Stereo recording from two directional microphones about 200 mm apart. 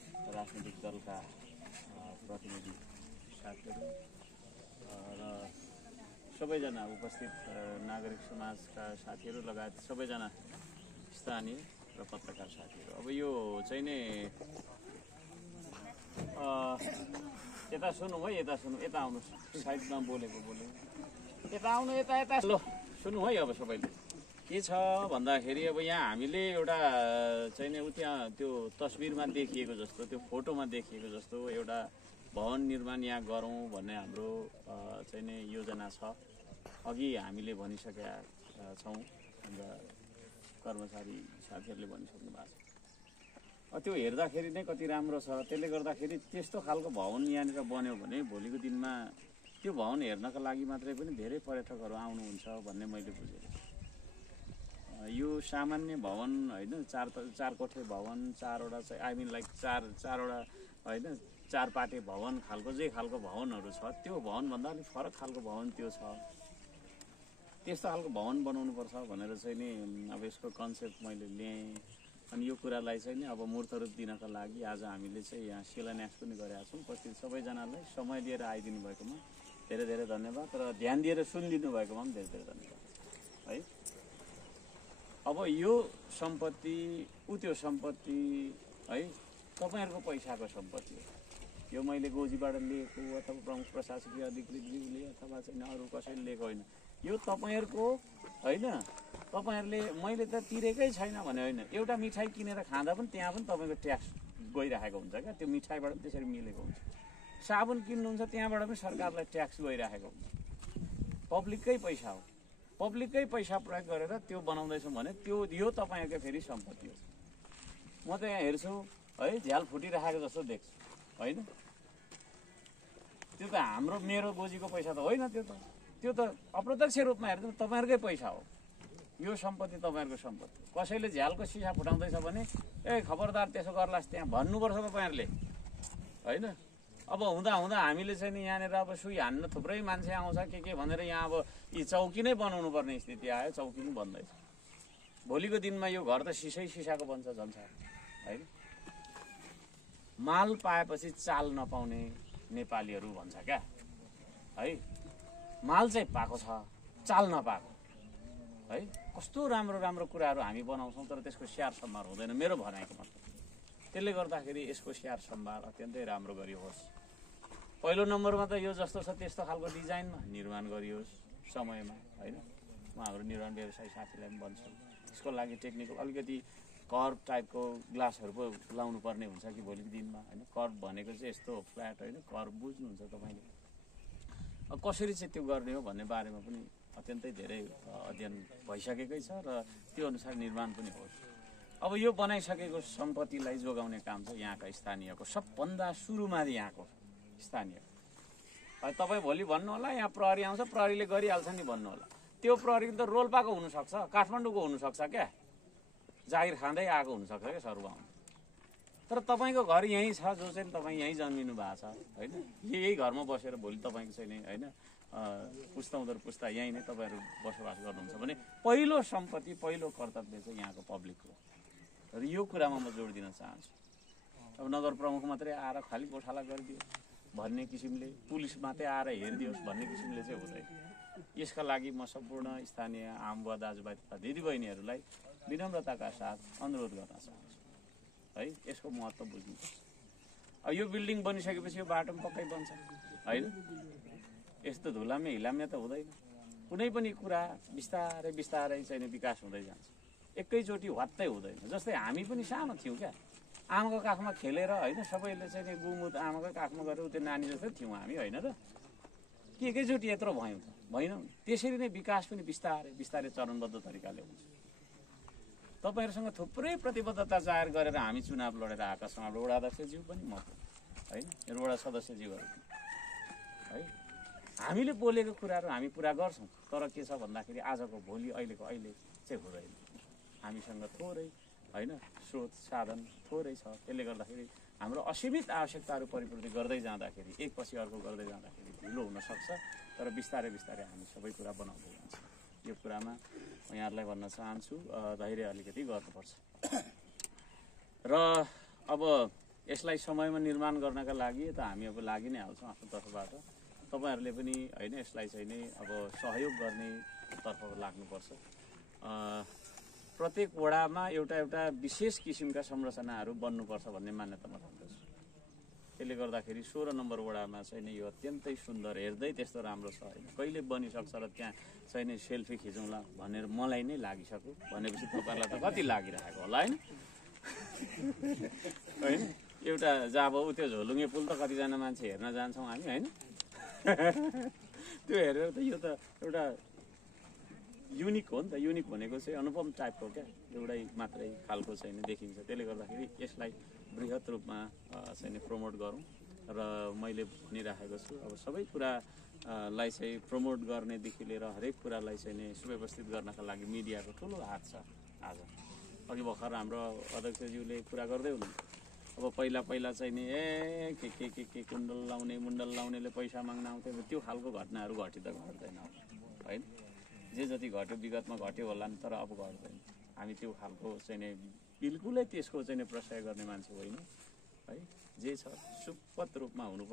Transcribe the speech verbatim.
राजनीतिक दलका प्रतिनिधि साथीहरू र सबैजना उपस्थित नागरिक समाजका साथीहरू लगायत सबैजना स्थानीय र पत्रकार साथीहरू। अब यो चाहिँ नि यता सुनौँ है, यता सुनौँ, यता आउनुहोस्, साइडमा बोलेको बोले यता आउनु, यता यता ल सुनौँ है। अब सबैले के छ भन्दाखेरि अब यहाँ हामीले एउटा चाहिँ नि उ त्यहाँ त्यो तस्बिरमा देखिएको जस्तो, त्यो फोटोमा देखिएको जस्तो एउटा भवन निर्माण यहाँ गरौँ भन्ने हाम्रो चाहिँ नि योजना छ। अघि हामीले भनिसकेका छौँ, अन्त कर्मचारी साथीहरूले भनिसक्नु भएको छ। त्यो हेर्दाखेरि नै कति राम्रो छ। त्यसले गर्दाखेरि त्यस्तो खालको भवन यहाँनिर बन्यो भने भोलिको दिनमा त्यो भवन हेर्नका लागि मात्रै पनि धेरै पर्यटकहरू आउनुहुन्छ भन्ने मैले बुझेँ। यो सामान्य भवन होइन, चार चार कोठे भवन, चारवटा चाहिँ आई मिन लाइक चार चारवटा होइन, चार पाटे भवन खालको जे खालको भवनहरू छ, त्यो भवनभन्दा अलिक फरक खालको भवन त्यो छ। त्यस्तो खालको भवन बनाउनुपर्छ भनेर चाहिँ नि अब यसको कन्सेप्ट मैले लिएँ। अनि यो कुरालाई चाहिँ नि अब मूर्त रूप दिनका लागि आज हामीले चाहिँ यहाँ शिलान्यास पनि गरेका छौँ। उपस्थित सबैजनालाई समय लिएर आइदिनु भएकोमा धेरै धेरै धन्यवाद र ध्यान दिएर सुनिदिनु भएकोमा पनि धेरै धेरै धन्यवाद है। अब यो सम्पत्ति उ त्यो सम्पत्ति है तपाईँहरूको पैसाको सम्पत्ति हो। यो मैले गोजीबाट लिएको अथवा प्रमुख प्रशासकीय अधिकृतज्यूले अथवा चाहिँ अरू कसैले लिएको होइन। यो तपाईँहरूको होइन, तपाईँहरूले मैले त तिरेकै छैन भने होइन, एउटा मिठाई किनेर खाँदा पनि त्यहाँ पनि तपाईँको ट्याक्स गइरहेको हुन्छ क्या, त्यो मिठाईबाट पनि त्यसरी मिलेको हुन्छ। साबुन किन्नुहुन्छ त्यहाँबाट पनि सरकारलाई ट्याक्स गइरहेको हुन्छ। पब्लिककै पैसा हो, पब्लिककै पैसा प्रयोग गरेर त्यो बनाउँदैछौँ भने त्यो यो तपाईँहरूकै फेरि सम्पत्ति हो। म त यहाँ हेर्छु है, झ्याल फुटिरहेको जस्तो देख्छु होइन, त्यो त हाम्रो मेरो गोजीको पैसा त होइन, त्यो त त्यो त अप्रत्यक्ष रूपमा हेर्दा तपाईँहरूकै पैसा हो। यो सम्पत्ति तपाईँहरूको सम्पत्ति। कसैले झ्यालको सिसा फुटाउँदैछ भने ए खबरदार त्यसो गर्लास् त्यहाँ भन्नुपर्छ तपाईँहरूले होइन। अब हुँदा हुँदा हामीले चाहिँ नि यहाँनिर अब सुई हान्न थुप्रै मान्छे आउँछ के के भनेर यहाँ अब यी चौकी नै बनाउनु पर्ने स्थिति आयो, चौकी पनि बन्दैछ। भोलिको दिनमा यो घर त सिसै सिसाको बन्छ झन्छ होइन। माल पाएपछि चाल नपाउने नेपालीहरू भन्छ क्या है। माल चाहिँ पाएको छ, चाल नपाएको है। कस्तो राम्रो राम्रो कुराहरू हामी बनाउँछौँ तर त्यसको स्याहार सम्हार हुँदैन, मेरो भनाइको मतलब। त्यसले गर्दाखेरि यसको स्याहार सम्हार अत्यन्तै राम्रो गरियोस्। पहिलो नम्बरमा त यो जस्तो छ त्यस्तो खालको डिजाइनमा निर्माण गरियोस् समयमा होइन। म हाम्रो निर्माण व्यवसायी साथीलाई पनि भन्छु यसको लागि टेक्निकल अलिकति कर्भ टाइपको ग्लासहरू पो लाउनु पर्ने हुन्छ कि भोलिको दिनमा होइन। कर्भ भनेको चाहिँ यस्तो फ्ल्याट होइन, कर्भ बुझ्नुहुन्छ तपाईँले। कसरी चाहिँ त्यो गर्ने हो भन्ने बारेमा पनि अत्यन्तै धेरै अध्ययन भइसकेकै छ र त्यो अनुसार निर्माण पनि होस्। अब यो बनाइसकेको सम्पत्तिलाई जोगाउने काम चाहिँ यहाँका स्थानीयको सबभन्दा सुरुमा यहाँको स्थानीय। तपाईँ भोलि भन्नु होला यहाँ प्रहरी आउँछ, प्रहरीले गरिहाल्छ नि भन्नु होला। त्यो प्रहरी त रोल्पाको हुनसक्छ, काठमाडौँको हुनसक्छ क्या जागिर खाँदै आएको हुनसक्छ क्या सरुवा तर तपाईँको घर यहीँ छ जो चाहिँ तपाईँ यहीँ जन्मिनु भएको छ होइन यही घरमा बसेर भोलि तपाईँको चाहिँ नि होइन पुस्ता उनीहरू पुस्ता यहीँ नै तपाईँहरू बसोबास गर्नुहुन्छ भने पहिलो सम्पत्ति पहिलो कर्तव्य चाहिँ यहाँको पब्लिकको र यो कुरामा म जोड दिन चाहन्छु अब नगर प्रमुख मात्रै आएर खाली गोठाला गरिदियो भन्ने किसिमले पुलिस मात्रै आएर हेरिदियोस् भन्ने किसिमले चाहिँ हुँदैन यसका लागि म सम्पूर्ण स्थानीय आम बुवा दाजुभाइ तथा दिदीबहिनीहरूलाई विनम्रताका साथ अनुरोध गर्न चाहन्छु है यसको महत्त्व बुझ्नुपर्छ अब यो बिल्डिङ बनिसकेपछि यो बाटो पनि पक्कै बन्छ होइन यस्तो धुलामे हिलामे त हुँदैन कुनै पनि कुरा बिस्तारै बिस्तारै चाहिँ विकास हुँदै जान्छ एकैचोटि हत्तै हुँदैन जस्तै हामी पनि सानो थियौँ क्या आमाको काखमा खेलेर होइन सबैले चाहिँ गुमुद आमाकै काखमा गरेर त्यो नानी जस्तै थियौँ हामी होइन र के एकैचोटि यत्रो भयौँ त भएनौँ त्यसरी नै विकास पनि बिस्तारै बिस्तारै चरणबद्ध तरिकाले हुन्छ तपाईँहरूसँग थुप्रै प्रतिबद्धता जाहेर गरेर हामी चुनाव लडेर आएका छौँ अब वडा अध्यक्षज्यू पनि म होइन मेरो वडा सदस्यज्यूहरू है हामीले बोलेको कुराहरू हामी पुरा गर्छौँ तर के छ भन्दाखेरि आजको भोलि अहिलेको अहिले चाहिँ हुँदैन हामीसँग थोरै होइन स्रोत साधन थोरै छ त्यसले गर्दाखेरि हाम्रो असीमित आवश्यकताहरू परिपूर्ति गर्दै जाँदाखेरि एकपछि अर्को गर्दै जाँदाखेरि ढिलो हुनसक्छ तर बिस्तारै बिस्तारै हामी सबै कुरा बनाउँदै जान्छौँ यो कुरामा म यहाँहरूलाई भन्न चाहन्छु धैर्य अलिकति गर्नुपर्छ र अब यसलाई समयमा निर्माण गर्नका लागि त हामी अब लागि नै हाल्छौँ आफ्नो तर्फबाट तपाईँहरूले पनि होइन यसलाई चाहिँ नै अब सहयोग गर्ने तर्फ लाग्नुपर्छ प्रत्येक वडामा एउटा एउटा विशेष किसिमका संरचनाहरू बन्नुपर्छ भन्ने मान्यता म राख्दछु त्यसले गर्दाखेरि सोह्र नम्बर वडामा चाहिँ नि यो अत्यन्तै सुन्दर हेर्दै त्यस्तो राम्रो छ होइन कहिले बनिसक्छ र त्यहाँ चाहिँ नि सेल्फी खिचौँला भनेर मलाई नै लागिसक्यो भनेपछि तपाईँहरूलाई त कति लागिरहेको होला होइन होइन एउटा जब ऊ त्यो झोलुङ्गे पुल त कतिजना मान्छे हेर्न जान्छौँ हामी होइन त्यो हेरेर त यो त एउटा युनिक हो नि त युनिक भनेको चाहिँ अनुपम टाइपको क्या एउटै मात्रै खालको चाहिँ देखिन्छ त्यसले गर्दाखेरि यसलाई बृहत रूपमा चाहिँ प्रमोट गरौँ र मैले भनिराखेको छु अब सबै कुरालाई चाहिँ प्रमोट गर्नेदेखि लिएर हरेक कुरालाई चाहिँ सुव्यवस्थित गर्नका लागि मिडियाको ठुलो हात छ आज अघि भर्खर हाम्रो अध्यक्षज्यूले कुरा गर्दै हुनुहुन्छ अब पहिला पहिला चाहिँ नि ए के के के के कुण्डल लाउने मुण्डल लाउनेले पैसा माग्न आउँथ्यो त्यो खालको घटनाहरू घटि त घट्दैन होइन जे जति घट्यो विगतमा घट्यो होला नि तर अब घट्दैन हामी त्यो खालको चाहिँ नि बिल्कुलै त्यसको चाहिँ प्रशय गर्ने मान्छे होइन है जे छ सुपथ रूपमा हुनु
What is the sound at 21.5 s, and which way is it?
Speech, centre (ahead or behind).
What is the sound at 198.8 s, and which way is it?
Speech, centre (ahead or behind).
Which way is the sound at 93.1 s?
Centre (ahead or behind).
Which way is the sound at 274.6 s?
Centre (ahead or behind).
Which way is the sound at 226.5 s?
10° right (ahead or behind).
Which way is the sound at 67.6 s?
5° right (ahead or behind).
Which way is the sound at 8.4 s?
Centre (ahead or behind).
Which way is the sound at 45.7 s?
10° right (ahead or behind).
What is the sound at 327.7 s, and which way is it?
Speech, 40° right (ahead or behind).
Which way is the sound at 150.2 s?
Centre (ahead or behind).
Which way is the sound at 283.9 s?
5° left (ahead or behind).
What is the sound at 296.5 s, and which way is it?
Cough, 15° right (ahead or behind).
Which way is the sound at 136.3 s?
Centre (ahead or behind).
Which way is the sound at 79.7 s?
Centre (ahead or behind).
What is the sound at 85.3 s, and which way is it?
Speech, centre (ahead or behind).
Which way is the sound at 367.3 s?
Centre (ahead or behind).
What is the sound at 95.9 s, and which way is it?
Speech, centre (ahead or behind).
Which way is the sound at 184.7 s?
Centre (ahead or behind).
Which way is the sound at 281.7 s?
5° left (ahead or behind).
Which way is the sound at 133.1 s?
5° left (ahead or behind).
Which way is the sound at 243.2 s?
Centre (ahead or behind).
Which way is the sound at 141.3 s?
Centre (ahead or behind).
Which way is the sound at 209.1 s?
Centre (ahead or behind).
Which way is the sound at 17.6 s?
Centre (ahead or behind).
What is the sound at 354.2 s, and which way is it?
Speech, centre (ahead or behind).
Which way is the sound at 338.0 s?
5° left (ahead or behind).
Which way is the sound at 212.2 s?
Centre (ahead or behind).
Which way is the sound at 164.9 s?
Centre (ahead or behind).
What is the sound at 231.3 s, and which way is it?
Speech, centre (ahead or behind).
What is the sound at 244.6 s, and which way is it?
A man's voice, centre (ahead or behind).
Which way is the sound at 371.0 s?
5° right (ahead or behind).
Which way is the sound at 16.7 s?
15° right (ahead or behind).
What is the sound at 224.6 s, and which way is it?
Speech, centre (ahead or behind).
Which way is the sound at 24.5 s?
Centre (ahead or behind).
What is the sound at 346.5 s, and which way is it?
Speech, centre (ahead or behind).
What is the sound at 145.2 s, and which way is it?
Speech, centre (ahead or behind).